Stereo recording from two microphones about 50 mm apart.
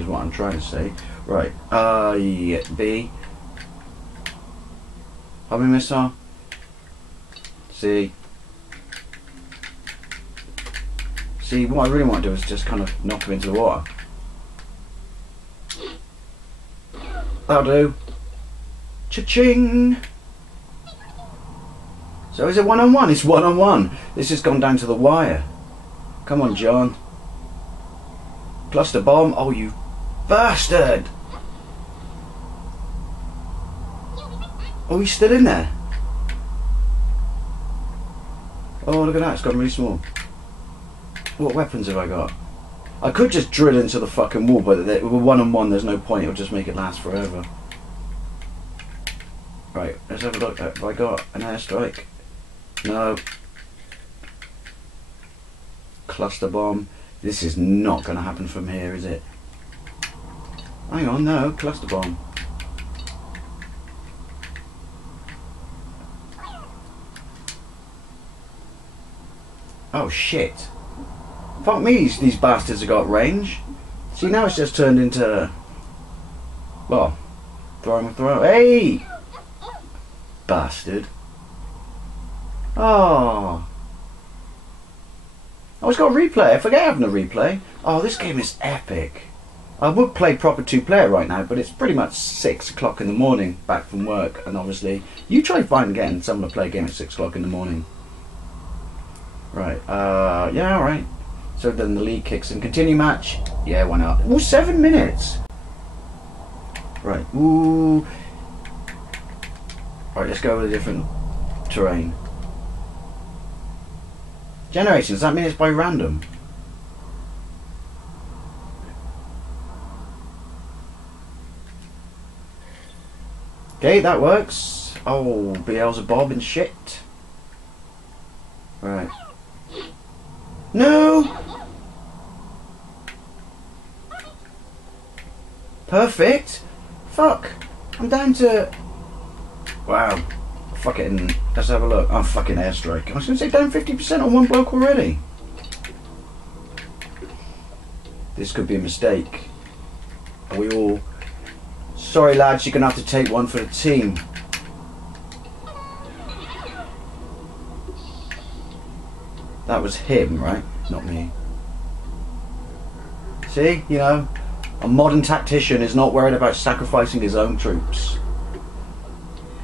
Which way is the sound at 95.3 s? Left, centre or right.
Right.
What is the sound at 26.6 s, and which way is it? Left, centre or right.
Speech, right.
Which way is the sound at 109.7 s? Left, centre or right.
Right.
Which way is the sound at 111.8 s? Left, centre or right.
Right.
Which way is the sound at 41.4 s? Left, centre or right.
Right.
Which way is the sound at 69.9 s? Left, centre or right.
Right.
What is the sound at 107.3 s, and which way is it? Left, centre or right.
Mantra, right.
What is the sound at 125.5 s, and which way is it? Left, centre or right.
Speech, right.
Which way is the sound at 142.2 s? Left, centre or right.
Right.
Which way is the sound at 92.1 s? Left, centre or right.
Right.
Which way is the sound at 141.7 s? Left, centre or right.
Right.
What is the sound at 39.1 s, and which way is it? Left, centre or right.
Speech, right.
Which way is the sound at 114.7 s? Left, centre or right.
Right.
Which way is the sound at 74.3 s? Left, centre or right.
Right.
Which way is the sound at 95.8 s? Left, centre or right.
Right.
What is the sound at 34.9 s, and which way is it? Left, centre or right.
Speech, right.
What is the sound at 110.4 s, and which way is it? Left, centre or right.
Speech, right.